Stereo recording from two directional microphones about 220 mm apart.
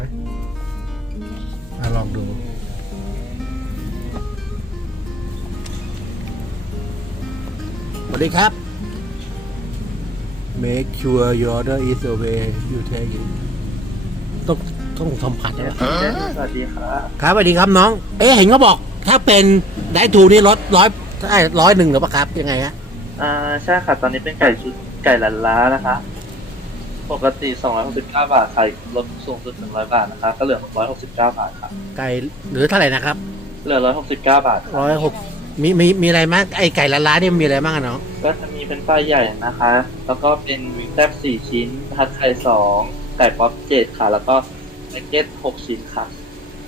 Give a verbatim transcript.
มาลองดูสวัสดีครับ Make sure your order is the way you take it ต้องต้องสัมผัสนะสวัสดีครับครับสวัสดีครับน้องเอ๊ะเห็นเขาบอกถ้าเป็นได้ทูนี่ลดร้อยได้ร้อยหนึ่งหรือเปล่าครับยังไงฮะอ่าใช่ค่ะตอนนี้เป็นไก่ชุดไก่หลั่นล้านะคะปกติสองร้อยหกสิบเก้าบาทไข่ลดสูงสุดหนึ่งร้อยบาทนะคะก็เหลือหนึ่งร้อยหกสิบเก้าบาทครับไก่เหลือเท่าไหร่นะครับเหลือหนึ่งร้อยหกสิบเก้าบาทร้อยหกมีมีมีอะไรมั้งไอไก่หลั่นล้าเนี่ยมีอะไรบ้างอ่ะน้องก็จะมีเป็นไส้ใหญ่นะคะแล้วก็เป็นวิงแซ่บสี่ชิ้นผัดไข่สองไก่ป๊อปเจ็ดค่ะแล้วก็นักเก็ตหกชิ้นค่ะ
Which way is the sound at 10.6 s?
15° right (ahead or behind).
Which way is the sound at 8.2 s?
20° right (ahead or behind).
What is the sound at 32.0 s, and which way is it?
Speech, 5° right (ahead or behind).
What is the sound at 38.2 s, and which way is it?
A man's voice, 30° right (ahead or behind).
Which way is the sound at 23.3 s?
10° right (ahead or behind).